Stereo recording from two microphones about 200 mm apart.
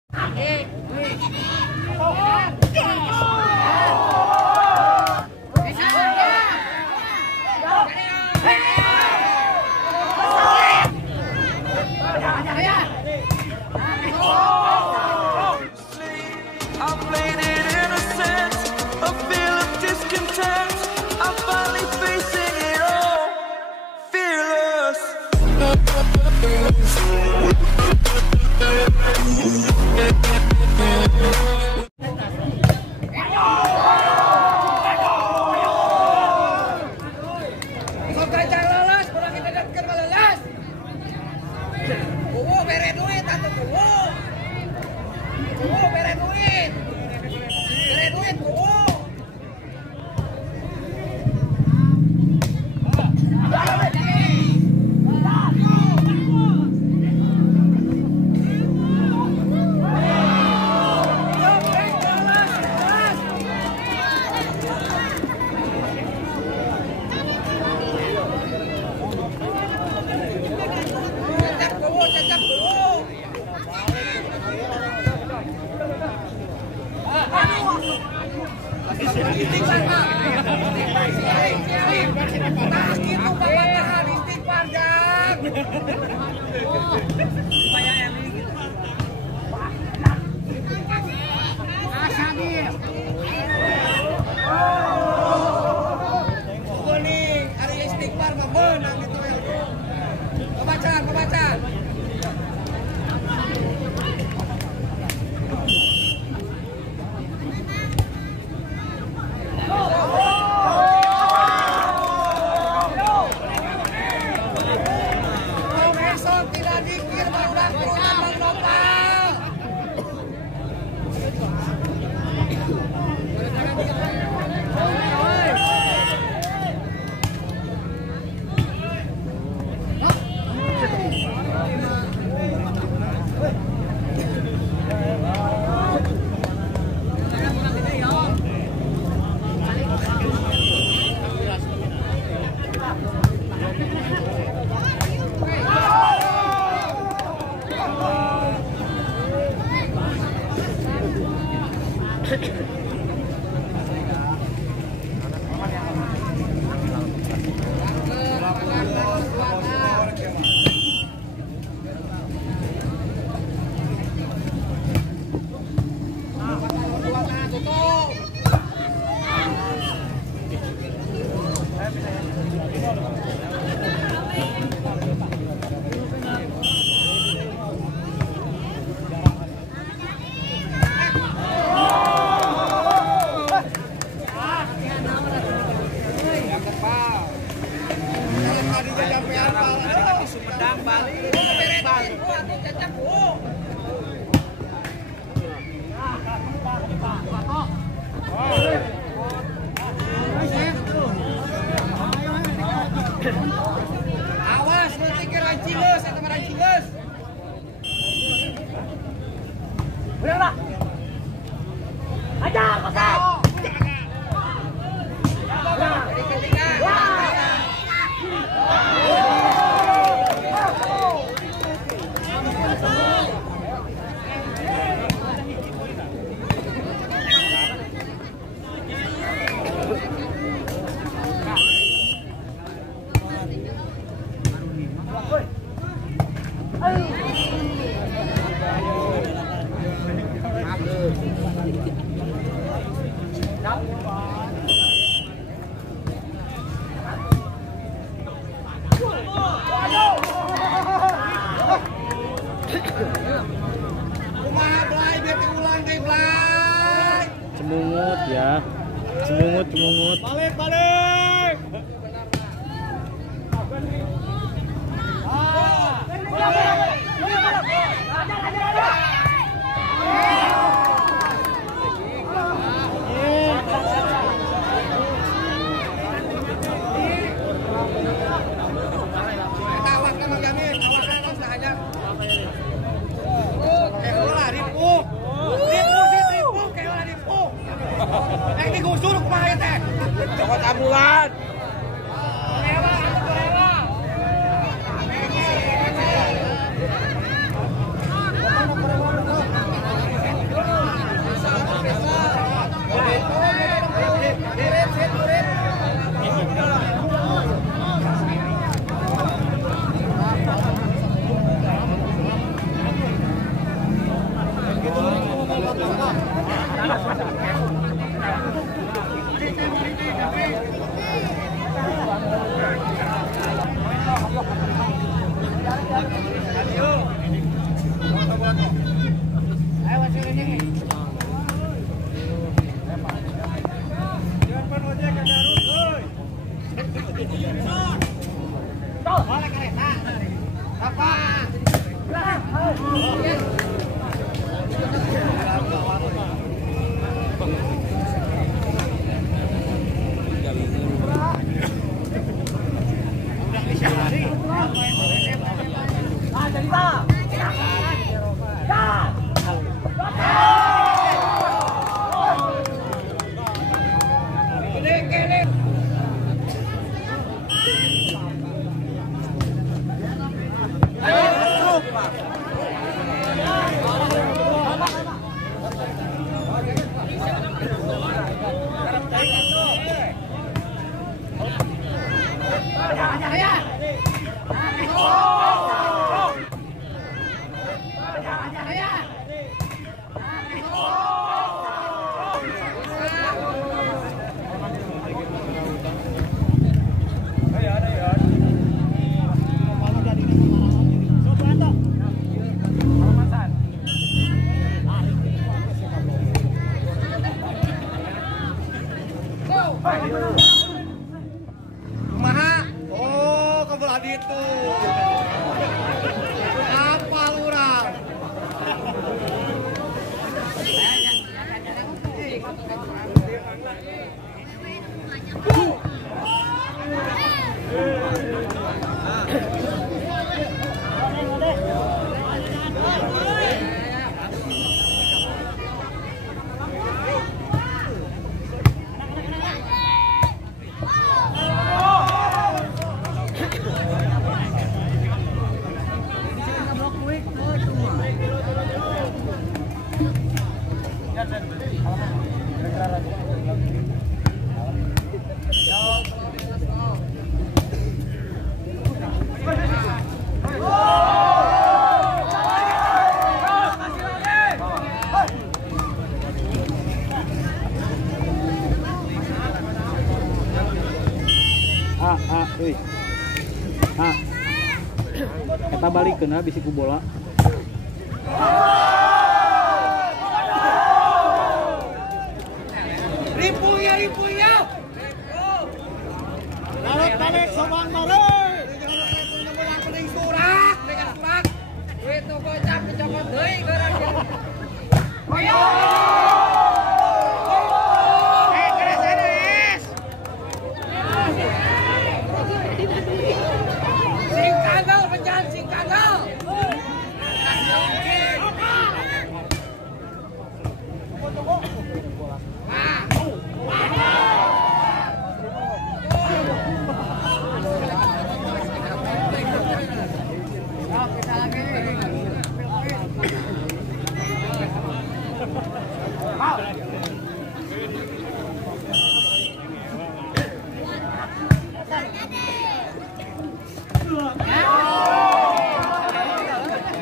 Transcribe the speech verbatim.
Cemungut ya, cemungut cemungut. Balik balik. Ah. Bulan. Kumaha? Oh, kebelah ditu. Apa urang? Nah, kita balik kena bisiku bola. Ripunya, ripunya. Balik, balik, sobang balik. Jangan pening surak, dengan surak. Duit tuh kocak, kecokot deui geurang dia. Ayo.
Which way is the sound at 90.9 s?
55° left (ahead or behind).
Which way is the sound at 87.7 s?
50° right (ahead or behind).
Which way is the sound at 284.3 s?
45° right (ahead or behind).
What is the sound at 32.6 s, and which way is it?
Basketball bounce, 10° right (ahead or behind).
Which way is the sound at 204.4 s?
50° right (ahead or behind).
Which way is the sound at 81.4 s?
50° right (ahead or behind).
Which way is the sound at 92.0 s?
55° right (ahead or behind).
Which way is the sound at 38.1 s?
50° right (ahead or behind).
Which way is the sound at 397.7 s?
15° left (ahead or behind).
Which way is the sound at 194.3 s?
45° right (ahead or behind).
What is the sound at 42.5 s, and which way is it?
Vehicle, 55° left (ahead or behind).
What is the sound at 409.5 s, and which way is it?
Vehicle, 55° left (ahead or behind).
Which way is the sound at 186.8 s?
40° right (ahead or behind).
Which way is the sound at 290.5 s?
30° left (ahead or behind).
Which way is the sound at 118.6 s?
50° right (ahead or behind).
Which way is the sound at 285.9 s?
25° right (ahead or behind).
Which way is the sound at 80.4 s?
35° right (ahead or behind).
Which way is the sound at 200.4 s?
55° right (ahead or behind).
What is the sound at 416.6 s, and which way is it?
Vehicle, 50° right (ahead or behind).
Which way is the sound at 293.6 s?
50° right (ahead or behind).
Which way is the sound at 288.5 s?
40° right (ahead or behind).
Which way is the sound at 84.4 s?
50° right (ahead or behind).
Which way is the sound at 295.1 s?
55° left (ahead or behind).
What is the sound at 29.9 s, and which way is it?
Music, centre (ahead or behind).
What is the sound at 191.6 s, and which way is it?
Vehicle, 55° left (ahead or behind).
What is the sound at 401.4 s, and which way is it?
Music, 40° left (ahead or behind).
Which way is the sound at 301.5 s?
55° left (ahead or behind).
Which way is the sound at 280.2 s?
50° right (ahead or behind).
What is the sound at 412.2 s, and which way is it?
Music, 50° right (ahead or behind).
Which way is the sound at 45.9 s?
55° left (ahead or behind).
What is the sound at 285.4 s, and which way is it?
Vehicle, 25° right (ahead or behind).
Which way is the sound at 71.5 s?
55° left (ahead or behind).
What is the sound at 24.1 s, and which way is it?
Music, centre (ahead or behind).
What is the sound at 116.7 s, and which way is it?
Chatter, 50° right (ahead or behind).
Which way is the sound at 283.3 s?
55° left (ahead or behind).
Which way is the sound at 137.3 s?
55° left (ahead or behind).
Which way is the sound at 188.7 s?
50° right (ahead or behind).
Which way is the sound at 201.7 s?
50° right (ahead or behind).